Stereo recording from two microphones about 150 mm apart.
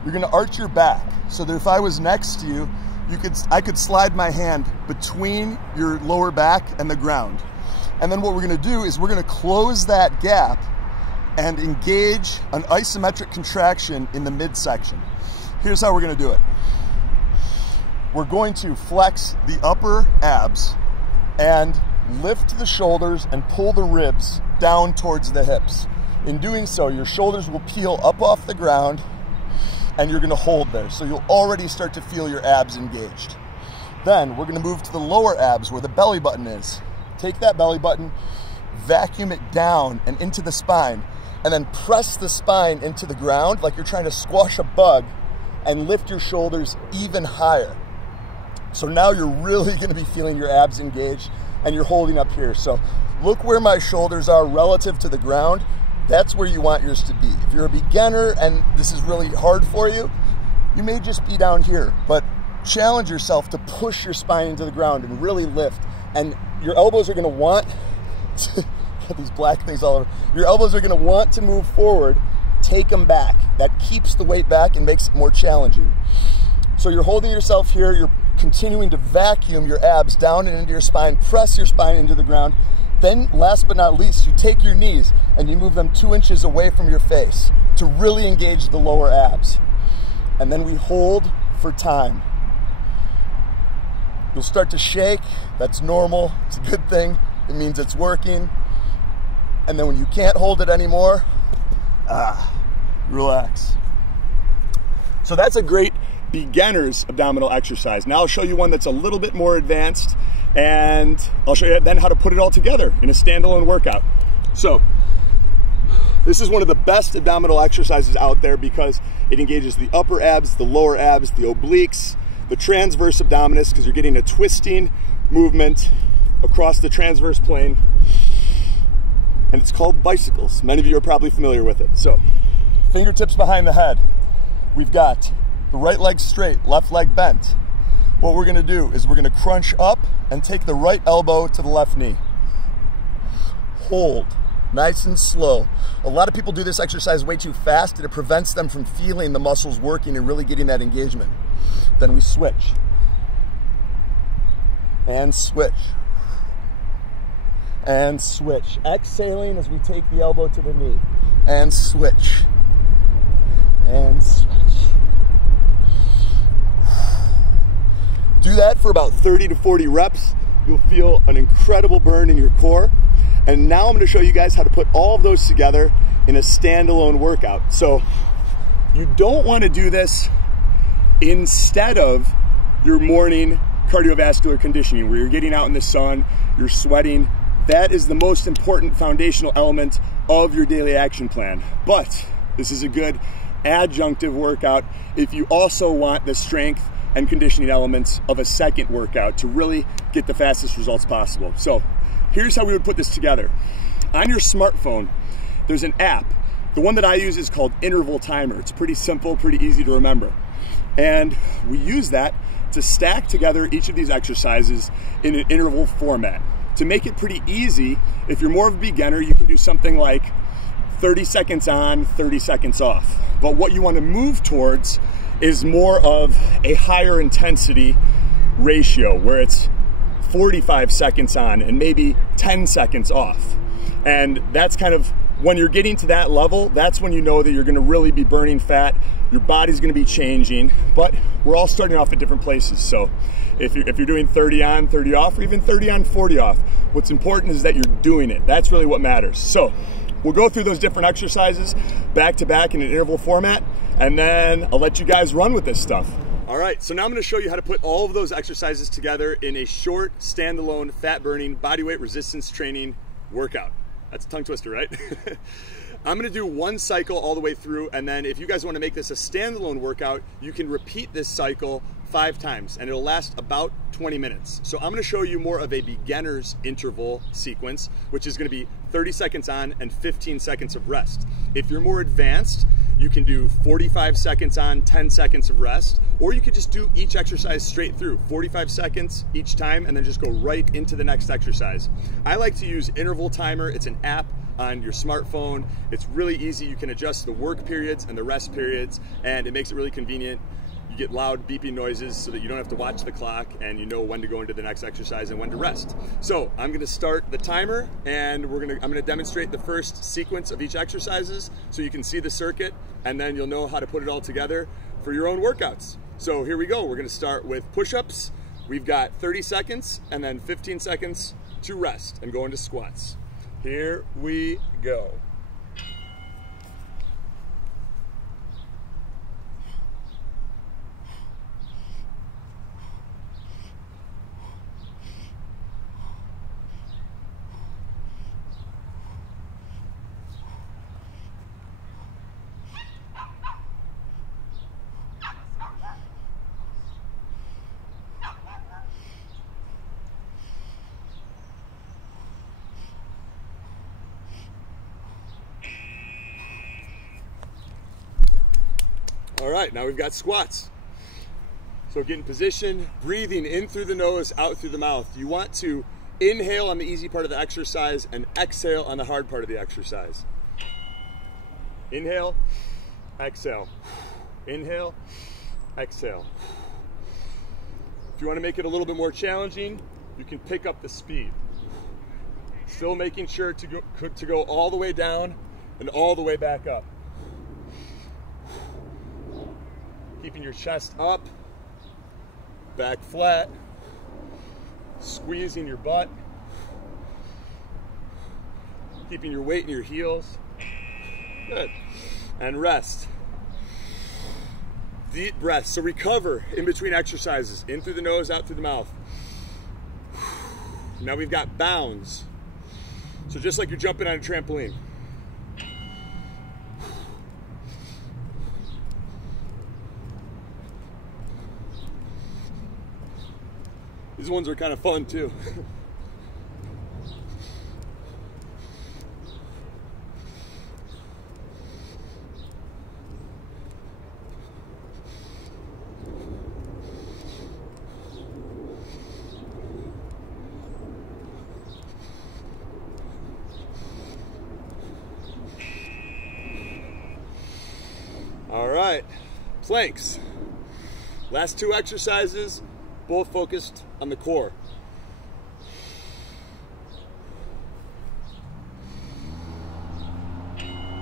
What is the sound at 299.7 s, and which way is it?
Speech, 90° left.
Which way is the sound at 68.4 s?
30° left (ahead or behind).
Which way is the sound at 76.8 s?
35° left (ahead or behind).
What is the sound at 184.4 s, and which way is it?
Speech, 65° left (ahead or behind).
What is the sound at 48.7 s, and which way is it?
Speech, 30° left (ahead or behind).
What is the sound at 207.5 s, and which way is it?
Speech, 70° left (ahead or behind).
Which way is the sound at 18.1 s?
25° left (ahead or behind).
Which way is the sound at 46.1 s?
35° left (ahead or behind).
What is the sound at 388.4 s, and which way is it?
Snort, 90° left.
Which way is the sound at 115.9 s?
40° left (ahead or behind).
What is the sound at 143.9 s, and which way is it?
Speech, 30° left (ahead or behind).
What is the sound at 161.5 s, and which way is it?
Speech, 30° left (ahead or behind).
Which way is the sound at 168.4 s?
30° left (ahead or behind).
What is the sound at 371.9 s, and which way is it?
Speech, 90° left.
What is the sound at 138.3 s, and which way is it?
Speech, 30° left (ahead or behind).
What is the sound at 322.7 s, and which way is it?
Vehicle, 90° left.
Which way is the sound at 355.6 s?
60° left (ahead or behind).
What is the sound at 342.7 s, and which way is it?
Dog, 25° right (ahead or behind).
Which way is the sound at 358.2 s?
80° left.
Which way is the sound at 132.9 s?
35° left (ahead or behind).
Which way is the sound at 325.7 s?
65° left (ahead or behind).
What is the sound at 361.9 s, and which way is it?
Speech, 90° left.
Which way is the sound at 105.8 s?
50° left (ahead or behind).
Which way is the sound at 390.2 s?
90° left.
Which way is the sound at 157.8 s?
30° left (ahead or behind).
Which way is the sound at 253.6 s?
60° left (ahead or behind).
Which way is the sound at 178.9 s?
45° left (ahead or behind).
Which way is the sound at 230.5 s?
60° left (ahead or behind).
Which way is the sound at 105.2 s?
20° left (ahead or behind).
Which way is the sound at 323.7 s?
75° left (ahead or behind).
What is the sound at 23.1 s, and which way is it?
Speech, 30° left (ahead or behind).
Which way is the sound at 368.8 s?
90° left.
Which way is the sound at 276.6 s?
90° left.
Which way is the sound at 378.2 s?
90° left.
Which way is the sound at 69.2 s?
35° left (ahead or behind).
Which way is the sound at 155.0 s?
35° left (ahead or behind).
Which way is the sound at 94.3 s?
30° left (ahead or behind).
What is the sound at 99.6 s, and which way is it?
Speech, 35° left (ahead or behind).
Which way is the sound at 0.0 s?
25° left (ahead or behind).